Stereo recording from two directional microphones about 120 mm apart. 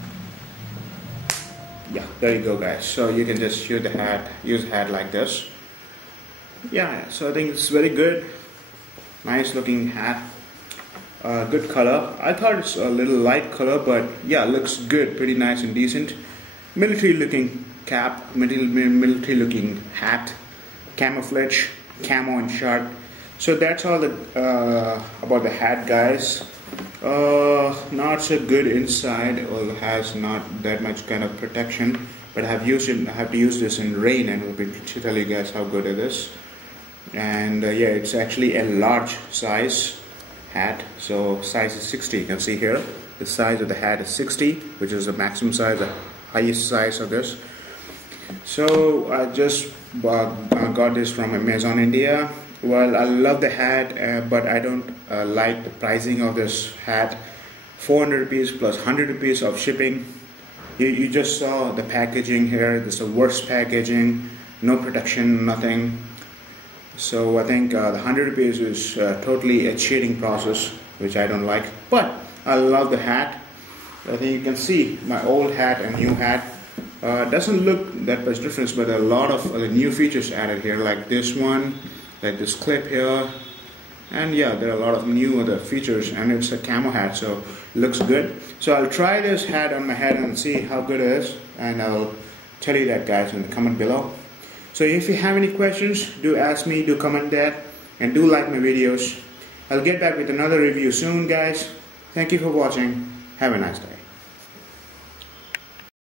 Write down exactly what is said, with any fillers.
Yeah, there you go guys. So you can just use the hat, use hat like this. Yeah, so I think it's very good. Nice looking hat. Uh, good color. I thought it's a little light color, but yeah, looks good. Pretty nice and decent. Military looking cap, military looking hat, camouflage, camo and shirt. So that's all the, uh, about the hat guys. Uh, not so good inside, or has not that much kind of protection, but I have used it, I have to use this in rain and will be to tell you guys how good it is. And uh, yeah, it's actually a large size hat, so size is sixty. You can see here the size of the hat is sixty, which is the maximum size, the highest size of this. So I just uh, got this from Amazon India. Well, I love the hat, uh, but I don't uh, like the pricing of this hat. four hundred rupees plus one hundred rupees of shipping. You, you just saw the packaging here. This is the worst packaging, no protection, nothing. So I think uh, the one hundred rupees is uh, totally a cheating process, which I don't like. But I love the hat. I think you can see my old hat and new hat. Uh, doesn't look that much difference, but a lot of uh, new features added here, like this one. Like this clip here, and yeah, there are a lot of new other features, and it's a camo hat, so it looks good. So I'll try this hat on my head and see how good it is, and I'll tell you that guys in the comment below. So if you have any questions, do ask me, do comment that, and do like my videos. I'll get back with another review soon guys. Thank you for watching. Have a nice day.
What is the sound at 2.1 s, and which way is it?
A man's voice, 20° right (ahead or behind).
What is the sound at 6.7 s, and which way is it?
A man's voice, 20° right (ahead or behind).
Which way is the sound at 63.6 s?
20° right (ahead or behind).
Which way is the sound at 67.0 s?
20° right (ahead or behind).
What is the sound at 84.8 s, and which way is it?
A man's voice, 20° right (ahead or behind).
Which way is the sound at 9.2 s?
20° right (ahead or behind).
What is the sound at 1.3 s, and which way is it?
Whip, 10° right (ahead or behind).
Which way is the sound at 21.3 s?
20° right (ahead or behind).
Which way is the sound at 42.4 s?
25° right (ahead or behind).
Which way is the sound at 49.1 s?
20° right (ahead or behind).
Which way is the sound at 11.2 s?
20° right (ahead or behind).